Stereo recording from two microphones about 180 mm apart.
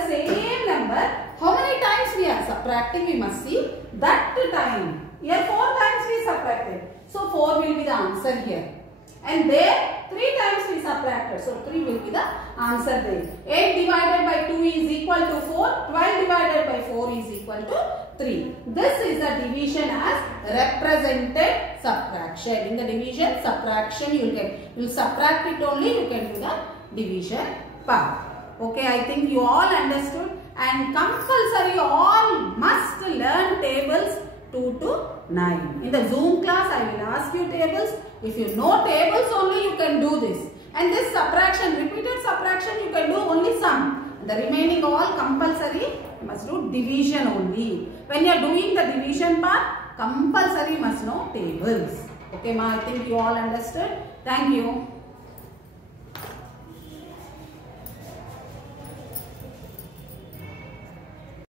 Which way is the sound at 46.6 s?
10° left (ahead or behind).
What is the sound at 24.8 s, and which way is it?
A woman's voice, 25° left (ahead or behind).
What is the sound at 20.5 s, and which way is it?
A woman's voice, 20° left (ahead or behind).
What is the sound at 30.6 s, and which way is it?
A woman's voice, 20° left (ahead or behind).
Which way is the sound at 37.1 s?
15° left (ahead or behind).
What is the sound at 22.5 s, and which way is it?
A woman's voice, 30° left (ahead or behind).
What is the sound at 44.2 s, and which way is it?
A woman's voice, 20° left (ahead or behind).